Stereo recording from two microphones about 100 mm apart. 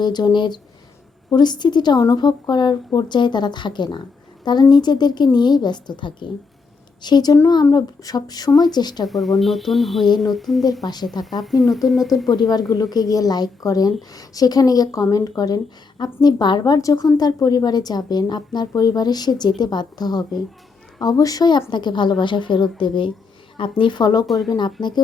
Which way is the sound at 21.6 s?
50° left (ahead or behind).